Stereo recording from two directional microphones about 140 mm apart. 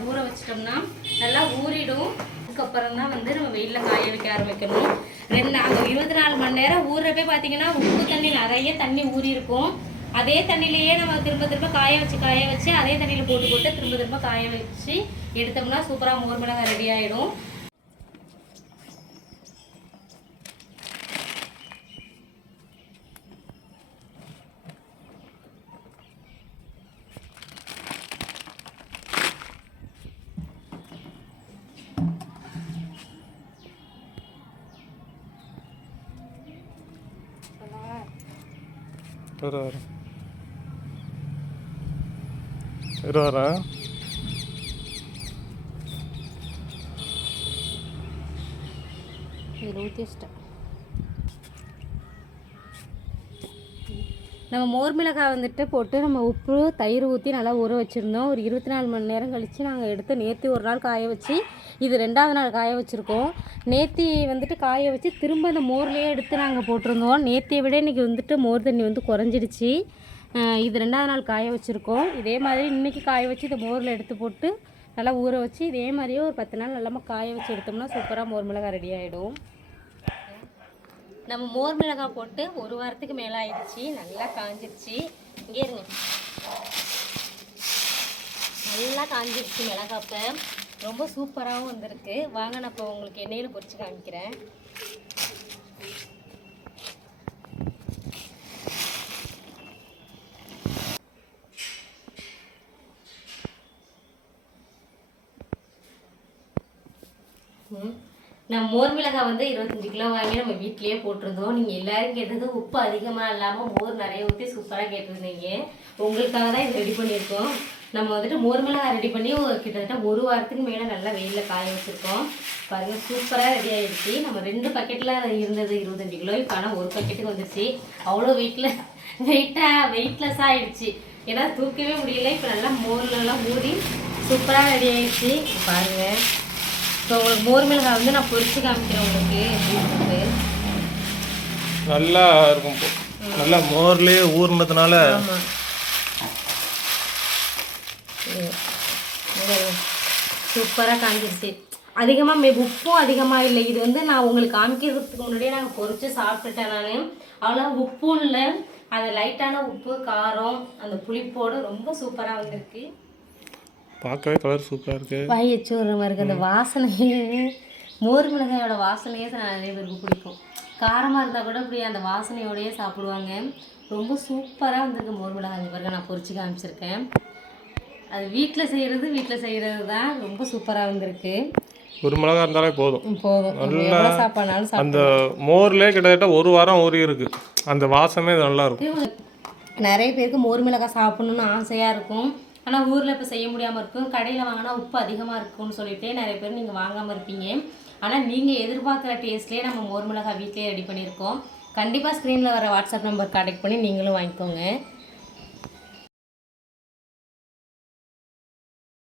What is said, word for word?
ஊற வச்சிட்டோம்னா நல்லா ஊறிடும். அதுக்கப்புறம் தான் வந்து நம்ம வெயிலில் காய வைக்க ஆரம்பிக்கணும். ரெண்டு நாள் இருபத்தி நாலு மணி நேரம் ஊறுறப்பே பார்த்தீங்கன்னா உப்பு தண்ணி நிறைய தண்ணி ஊறி இருக்கும். அதே தண்ணியிலேயே நம்ம திரும்ப திரும்ப காய வச்சு காய வச்சு அதே தண்ணியில் போட்டு போட்டு திரும்ப திரும்ப காய வச்சு எடுத்தோம்னா சூப்பராக மோர் மிளகாய் ரெடி ஆகிடும். வர வர வர நம்ம மோர் மிளகாய் வந்துட்டு போட்டு நம்ம உப்பு தயிர் ஊற்றி நல்லா ஊற வச்சுருந்தோம். ஒரு இருபத்தி நாலு மணி நேரம் கழித்து நாங்கள் எடுத்து நேற்று ஒரு நாள் காய வச்சு இது ரெண்டாவது நாள் காய வச்சுருக்கோம். நேற்று வந்துட்டு காய வச்சு திரும்ப இந்த மோர்லேயே எடுத்து நாங்கள் போட்டிருந்தோம். நேற்றையை விட இன்றைக்கி வந்துட்டு மோர் தண்ணி வந்து குறைஞ்சிடுச்சு. இது ரெண்டாவது நாள் காய வச்சுருக்கோம். இதே மாதிரி இன்றைக்கி காய வச்சு இந்த மோரில் எடுத்து போட்டு நல்லா ஊற வச்சு இதே மாதிரியே ஒரு பத்து நாள் நல்லா காய வச்சு எடுத்தோம்னா சூப்பராக மோர் மிளகாய் ரெடி ஆகிடும். நம்ம மோர் மிளகாய் போட்டு ஒரு வாரத்துக்கு மேலே ஆயிடுச்சு. நல்லா காஞ்சிருச்சு. இங்கே இருங்க, நல்லா காஞ்சிருச்சு மிளகாப்பை. ரொம்ப சூப்பராகவும் வந்திருக்கு. வாங்க நான் இப்போ உங்களுக்கு எண்ணெயில் பொரிச்சு காமிக்கிறேன். நம்ம மோர் மிளகாய் வந்து இருபத்தஞ்சி கிலோ வாங்கி நம்ம வீட்டிலேயே போட்டிருந்தோம். நீங்கள் எல்லோரும் கேட்டது உப்பு அதிகமாக இல்லாமல் மோர் நிறைய ஊற்றி சூப்பராக கேட்டிருந்தீங்க. உங்களுக்காக தான் இது ரெடி பண்ணியிருக்கோம். நம்ம வந்துட்டு மோர் மிளகாய் ரெடி பண்ணி ஒரு கிட்டத்தட்ட ஒரு வாரத்துக்கு மேலே நல்லா வெயிலில் காய வச்சுருக்கோம். பாருங்கள் சூப்பராக ரெடி ஆகிடுச்சு. நம்ம ரெண்டு பக்கெட்டில் இருந்தது இருபத்தஞ்சி கிலோவுக்கு, ஆனால் ஒரு பக்கெட்டுக்கு வந்துடுச்சு. அவ்வளோ வெயிட்டில் வெயிட்டாக வெயிட்லெஸ்ஸாக ஆகிடுச்சு. ஏன்னா தூக்கவே முடியல. இப்போ நல்லா மோர்லெல்லாம் ஊறி சூப்பராக ரெடி ஆகிடுச்சு. பாருங்கள், ஸோ உங்களுக்கு மோர் மிளகாய் வந்து நான் பொரிச்சு காமிக்கிறேன் உங்களுக்கு எப்படி நல்லா இருக்கும். நல்லா மோர்லேயே ஊறினதுனால சூப்பராக காஞ்சிருச்சு. அதிகமாக உப்பும் அதிகமாக இல்லை. இது வந்து நான் உங்களுக்கு காமிக்கிறதுக்கு முன்னாடியே நாங்கள் பொரிச்சு சாப்பிட்டுட்டேன். நான் அவ்வளோ உப்பும் இல்லை, அந்த லைட்டான உப்பு காரம் அந்த புளிப்போடு ரொம்ப சூப்பராக வந்திருக்கு. பார்க்கவே கலர் சூப்பராக இருக்குது. வாயச்சு ஒரு மாதிரி அந்த வாசனையே, மோர் மிளகாயோட வாசனையே நிறைய பேருக்கு பிடிக்கும். காரமாக இருந்தால் கூட இப்படி அந்த வாசனையோடையே சாப்பிடுவாங்க. ரொம்ப சூப்பராக வந்திருக்கு மோர் மிளகாய். பாருங்க நான் பொரிச்சு காமிச்சிருக்கேன். அது வீட்டில் செய்கிறது வீட்டில் செய்கிறது தான் ரொம்ப சூப்பராக வந்திருக்கு. ஒரு மிளகாய் இருந்தாலே போதும் போதும் நல்லா சாப்பாடுனாலும். அந்த மோர்லேயே கிட்டத்தட்ட ஒரு வாரம் ஊறி இருக்கு. அந்த வாசமே நல்லா இருக்கும். நிறைய பேருக்கு மோர் மிளகாய் சாப்பிடணும்னு ஆசையாக இருக்கும். ஆனால் ஊரில் இப்போ செய்ய முடியாமல் இருக்கும். கடையில் வாங்கினா உப்பு அதிகமாக இருக்கும்னு சொல்லிட்டு நிறைய பேர் நீங்கள் வாங்காமல் இருப்பீங்க. ஆனால் நீங்கள் எதிர்பார்க்குற டேஸ்ட்லேயே நம்ம மோர் மிளகாய் வீட்டிலே ரெடி பண்ணியிருக்கோம். கண்டிப்பாக ஸ்க்ரீனில் வர வாட்ஸ்அப் நம்பர் கான்டெக்ட் பண்ணி நீங்களும் வாங்கிக்கோங்க.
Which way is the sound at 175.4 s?
15° left (ahead or behind).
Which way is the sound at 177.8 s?
15° left (ahead or behind).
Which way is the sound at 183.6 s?
10° left (ahead or behind).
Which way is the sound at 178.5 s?
15° left (ahead or behind).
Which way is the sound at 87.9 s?
10° left (ahead or behind).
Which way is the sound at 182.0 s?
5° left (ahead or behind).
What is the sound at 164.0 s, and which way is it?
Speech, 15° left (ahead or behind).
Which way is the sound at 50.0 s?
30° right (ahead or behind).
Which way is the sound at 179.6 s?
15° left (ahead or behind).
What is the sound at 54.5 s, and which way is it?
Speech, 35° right (ahead or behind).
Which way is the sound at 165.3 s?
30° left (ahead or behind).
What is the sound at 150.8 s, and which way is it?
A woman's voice, 10° left (ahead or behind).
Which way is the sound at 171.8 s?
10° left (ahead or behind).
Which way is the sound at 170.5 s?
50° left (ahead or behind).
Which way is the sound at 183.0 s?
25° left (ahead or behind).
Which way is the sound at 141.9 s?
10° left (ahead or behind).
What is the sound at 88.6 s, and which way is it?
Speech, 15° left (ahead or behind).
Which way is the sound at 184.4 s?
40° left (ahead or behind).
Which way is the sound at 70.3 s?
30° right (ahead or behind).